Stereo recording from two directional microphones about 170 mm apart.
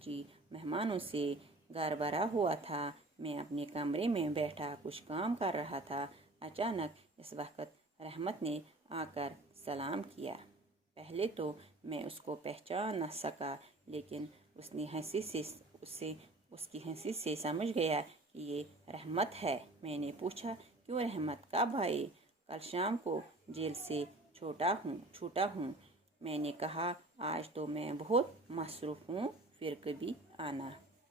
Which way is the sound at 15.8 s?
35° right (ahead or behind).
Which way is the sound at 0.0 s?
35° right (ahead or behind).